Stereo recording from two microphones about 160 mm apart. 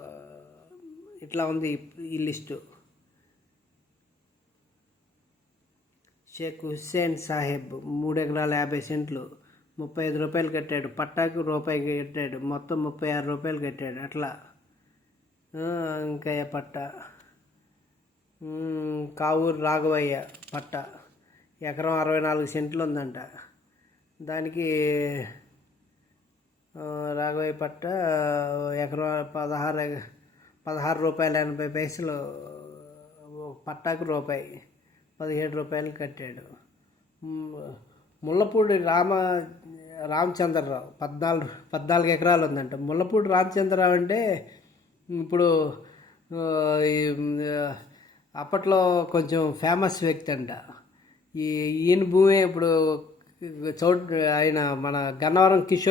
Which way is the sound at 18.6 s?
15° left (ahead or behind).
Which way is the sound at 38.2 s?
25° left (ahead or behind).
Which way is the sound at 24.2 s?
20° left (ahead or behind).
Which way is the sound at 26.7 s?
20° left (ahead or behind).